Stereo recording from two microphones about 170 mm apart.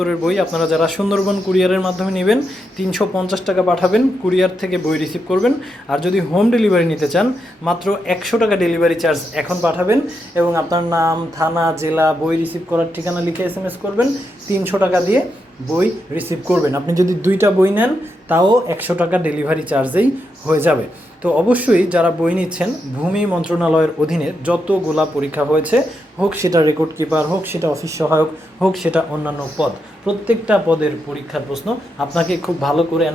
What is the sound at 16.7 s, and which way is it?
Speech, 15° right (ahead or behind).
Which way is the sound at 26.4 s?
20° right (ahead or behind).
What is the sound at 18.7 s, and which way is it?
Speech, 10° right (ahead or behind).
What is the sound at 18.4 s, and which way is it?
Speech, 25° right (ahead or behind).